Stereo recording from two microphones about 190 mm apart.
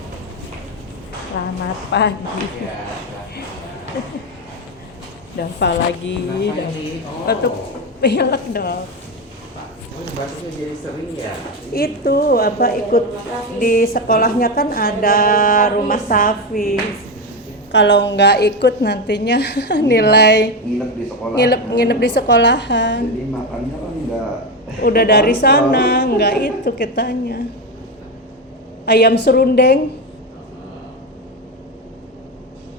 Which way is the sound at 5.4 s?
60° left (ahead or behind).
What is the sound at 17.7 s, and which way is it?
A woman's voice, 70° left (ahead or behind).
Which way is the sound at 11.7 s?
55° left (ahead or behind).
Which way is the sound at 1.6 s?
60° left (ahead or behind).